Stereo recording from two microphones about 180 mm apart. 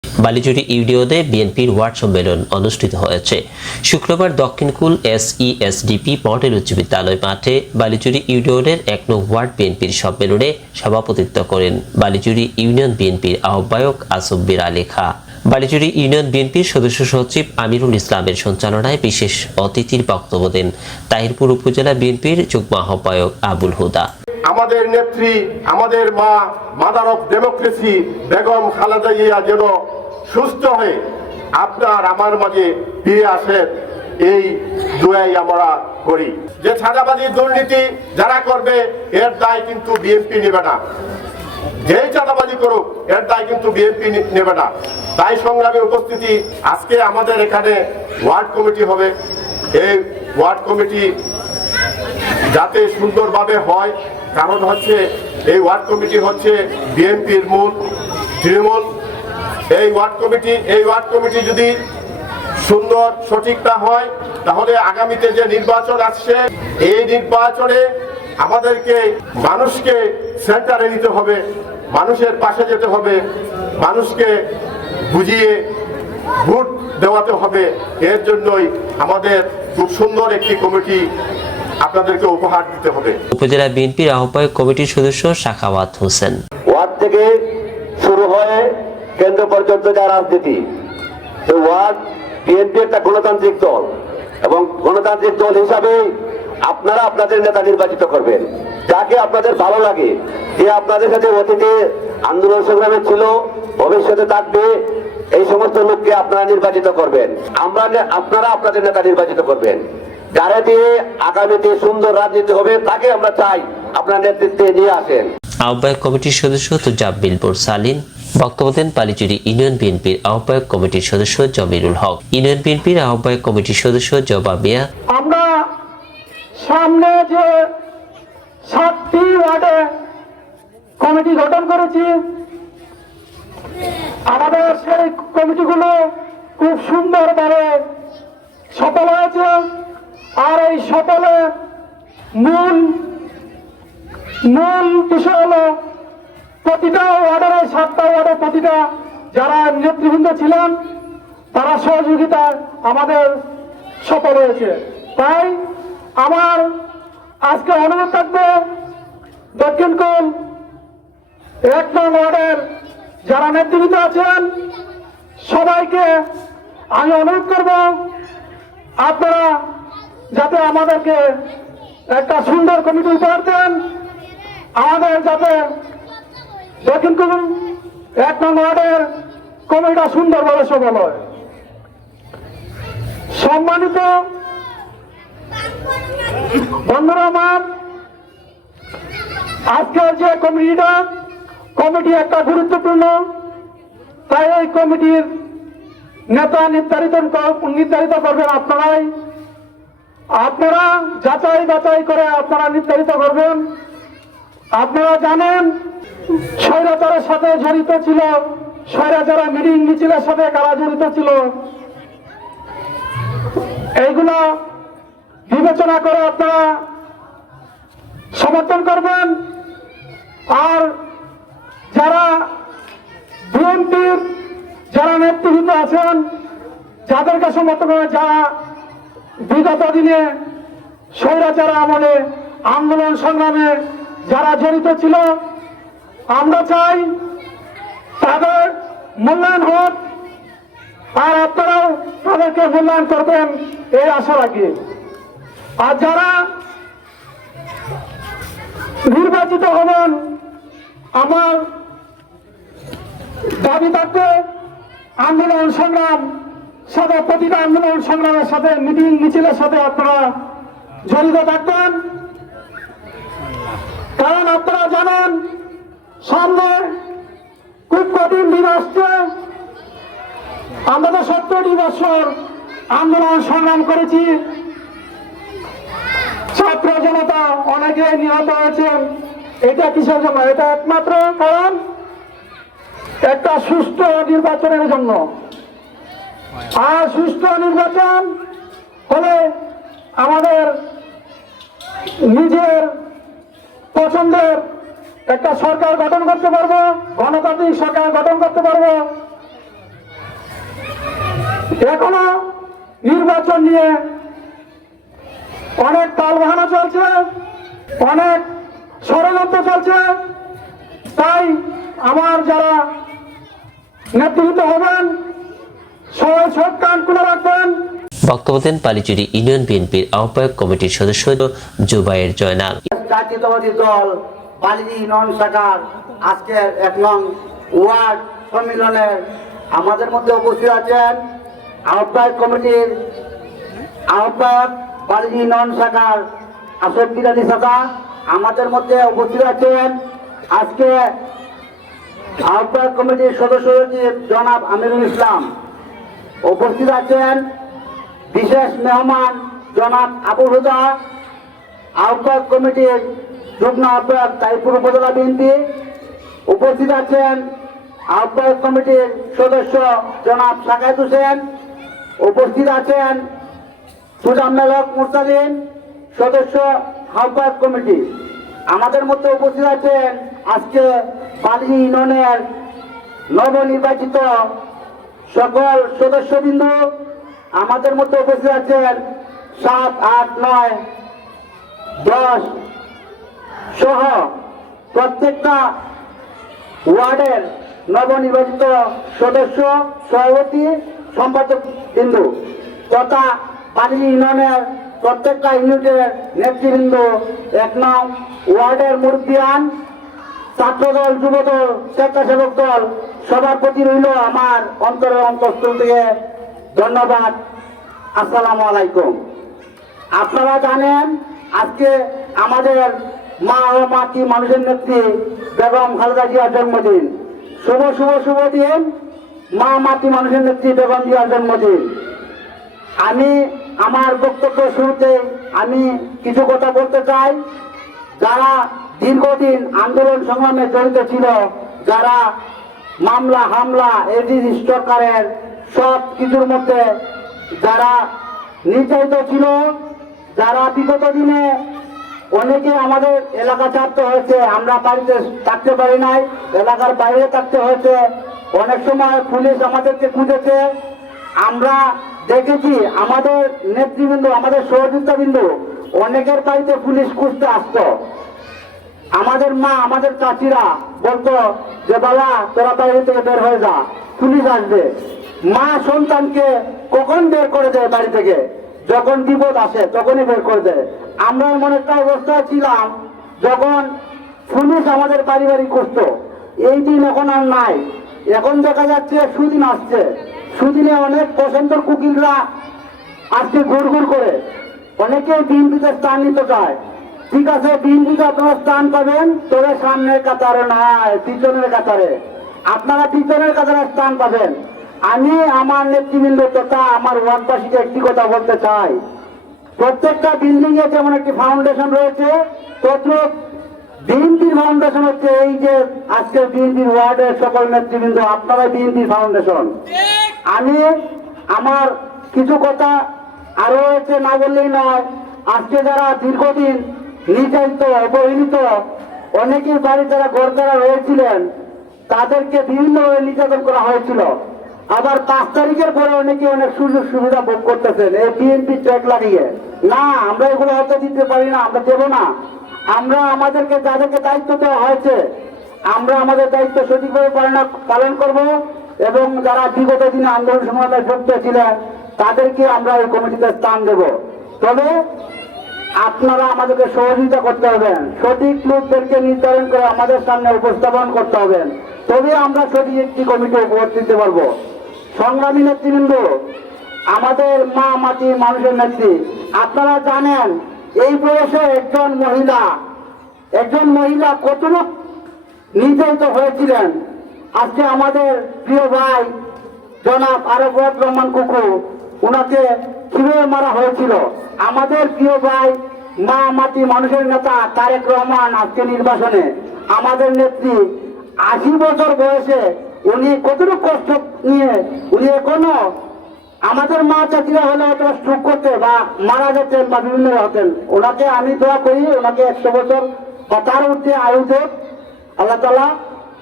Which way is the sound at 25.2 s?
20° right (ahead or behind).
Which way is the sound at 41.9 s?
5° right (ahead or behind).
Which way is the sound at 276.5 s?
55° left (ahead or behind).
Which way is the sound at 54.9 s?
10° right (ahead or behind).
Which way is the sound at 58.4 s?
10° right (ahead or behind).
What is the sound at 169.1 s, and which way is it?
A man's voice, centre (ahead or behind).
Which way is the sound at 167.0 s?
5° right (ahead or behind).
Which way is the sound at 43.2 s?
5° right (ahead or behind).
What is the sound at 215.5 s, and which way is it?
Speech, 5° right (ahead or behind).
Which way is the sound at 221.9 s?
5° right (ahead or behind).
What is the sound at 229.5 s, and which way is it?
Speech, 5° right (ahead or behind).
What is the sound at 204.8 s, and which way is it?
Speech, 5° right (ahead or behind).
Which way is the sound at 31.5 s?
20° right (ahead or behind).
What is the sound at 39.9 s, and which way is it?
A man's voice, 5° right (ahead or behind).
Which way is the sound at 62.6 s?
15° right (ahead or behind).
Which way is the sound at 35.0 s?
20° right (ahead or behind).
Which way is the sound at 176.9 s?
5° right (ahead or behind).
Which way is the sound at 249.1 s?
Centre (ahead or behind).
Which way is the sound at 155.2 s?
5° right (ahead or behind).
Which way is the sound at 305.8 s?
15° right (ahead or behind).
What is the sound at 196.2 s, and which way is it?
Speech, 5° right (ahead or behind).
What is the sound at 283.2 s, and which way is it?
A man's voice, 5° right (ahead or behind).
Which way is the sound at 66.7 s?
5° right (ahead or behind).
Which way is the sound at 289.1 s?
10° right (ahead or behind).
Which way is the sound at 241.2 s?
5° right (ahead or behind).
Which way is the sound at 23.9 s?
Centre (ahead or behind).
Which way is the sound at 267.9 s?
15° left (ahead or behind).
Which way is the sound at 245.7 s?
5° left (ahead or behind).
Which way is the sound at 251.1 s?
35° left (ahead or behind).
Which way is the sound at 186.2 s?
45° left (ahead or behind).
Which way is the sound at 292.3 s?
10° right (ahead or behind).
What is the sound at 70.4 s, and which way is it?
Speech, 15° right (ahead or behind).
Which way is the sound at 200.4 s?
5° right (ahead or behind).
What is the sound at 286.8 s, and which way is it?
Shofar, 10° right (ahead or behind).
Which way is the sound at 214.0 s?
5° right (ahead or behind).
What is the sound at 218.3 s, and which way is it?
Speech, 5° right (ahead or behind).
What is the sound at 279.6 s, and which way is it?
Speech, 35° left (ahead or behind).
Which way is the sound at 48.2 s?
10° right (ahead or behind).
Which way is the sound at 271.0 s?
25° left (ahead or behind).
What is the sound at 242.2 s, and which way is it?
A man's voice, centre (ahead or behind).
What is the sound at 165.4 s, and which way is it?
Wind instrument, 5° right (ahead or behind).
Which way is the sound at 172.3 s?
5° right (ahead or behind).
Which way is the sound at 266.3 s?
25° left (ahead or behind).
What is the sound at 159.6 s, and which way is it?
Wind instrument, 5° right (ahead or behind).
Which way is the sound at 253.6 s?
60° left (ahead or behind).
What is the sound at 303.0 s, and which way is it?
Shofar, 15° right (ahead or behind).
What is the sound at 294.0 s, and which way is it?
Shofar, 15° right (ahead or behind).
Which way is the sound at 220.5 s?
Centre (ahead or behind).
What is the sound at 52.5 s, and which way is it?
Speech, 10° right (ahead or behind).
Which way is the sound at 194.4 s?
5° right (ahead or behind).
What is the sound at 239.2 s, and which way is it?
A man's voice, centre (ahead or behind).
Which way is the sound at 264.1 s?
35° left (ahead or behind).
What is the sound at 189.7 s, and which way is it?
A man's voice, 5° right (ahead or behind).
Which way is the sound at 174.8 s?
5° right (ahead or behind).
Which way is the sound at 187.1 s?
5° right (ahead or behind).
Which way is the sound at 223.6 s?
5° right (ahead or behind).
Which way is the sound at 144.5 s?
5° right (ahead or behind).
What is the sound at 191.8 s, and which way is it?
Speech, 5° right (ahead or behind).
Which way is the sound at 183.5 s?
5° right (ahead or behind).